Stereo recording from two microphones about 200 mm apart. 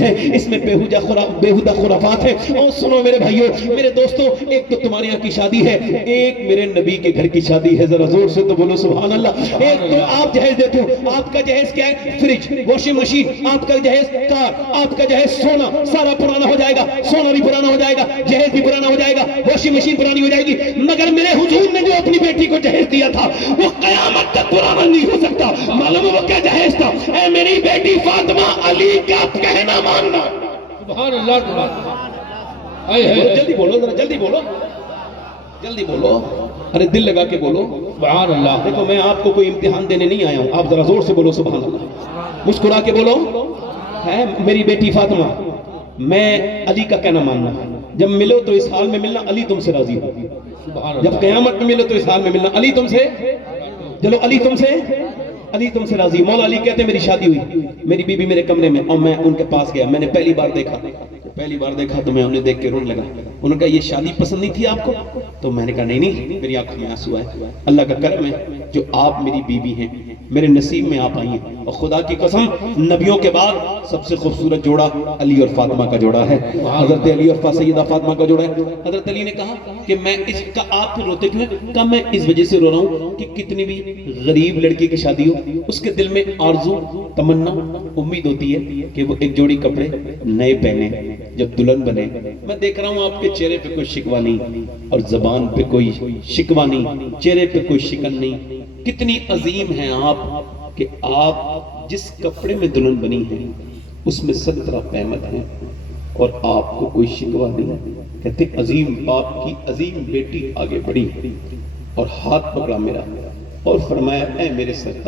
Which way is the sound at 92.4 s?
60° left (ahead or behind).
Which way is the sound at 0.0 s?
60° left (ahead or behind).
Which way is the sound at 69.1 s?
60° left (ahead or behind).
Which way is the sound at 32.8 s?
60° left (ahead or behind).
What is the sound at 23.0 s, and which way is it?
Music, 65° left (ahead or behind).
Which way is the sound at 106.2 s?
55° left (ahead or behind).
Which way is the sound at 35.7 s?
60° left (ahead or behind).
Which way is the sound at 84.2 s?
60° left (ahead or behind).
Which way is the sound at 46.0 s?
65° left (ahead or behind).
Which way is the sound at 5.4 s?
60° left (ahead or behind).